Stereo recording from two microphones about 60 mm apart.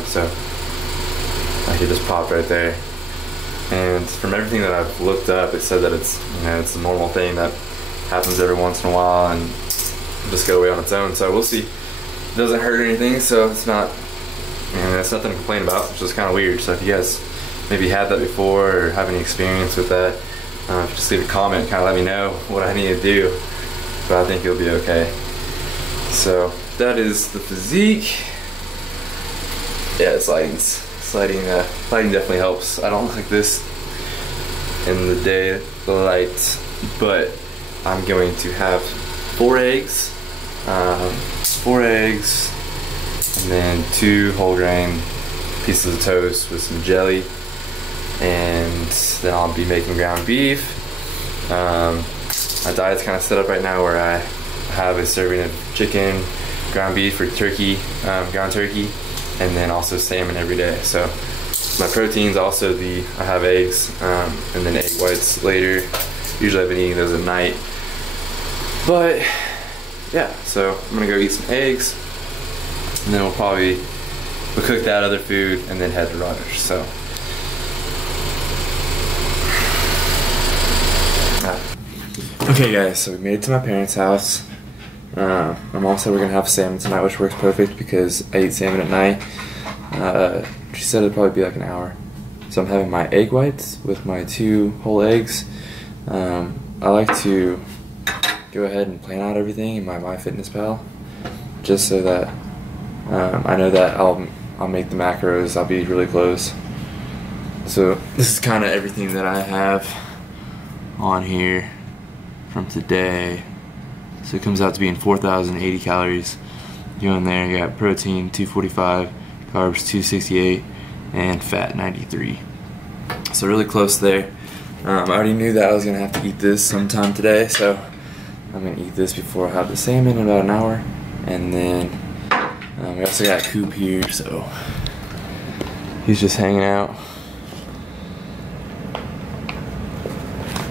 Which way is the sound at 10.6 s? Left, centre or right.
Right.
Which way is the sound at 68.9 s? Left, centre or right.
Right.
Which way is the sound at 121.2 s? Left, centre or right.
Centre.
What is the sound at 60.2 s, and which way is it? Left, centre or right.
Speech, centre.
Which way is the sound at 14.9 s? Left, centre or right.
Centre.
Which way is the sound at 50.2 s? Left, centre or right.
Right.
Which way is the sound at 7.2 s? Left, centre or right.
Centre.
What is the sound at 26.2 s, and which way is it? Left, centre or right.
Speech, centre.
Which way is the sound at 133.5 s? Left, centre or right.
Centre.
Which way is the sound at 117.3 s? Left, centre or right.
Centre.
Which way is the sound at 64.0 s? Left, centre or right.
Centre.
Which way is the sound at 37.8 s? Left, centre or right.
Centre.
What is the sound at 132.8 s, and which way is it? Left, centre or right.
Cutlery, centre.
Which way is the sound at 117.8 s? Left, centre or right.
Centre.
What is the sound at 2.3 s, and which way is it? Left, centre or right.
Speech, centre.